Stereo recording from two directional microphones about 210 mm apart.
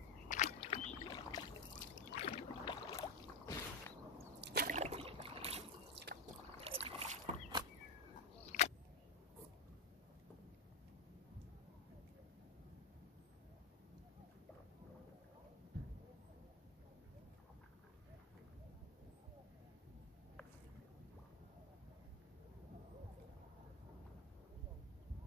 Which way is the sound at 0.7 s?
35° left (ahead or behind).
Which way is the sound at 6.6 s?
30° right (ahead or behind).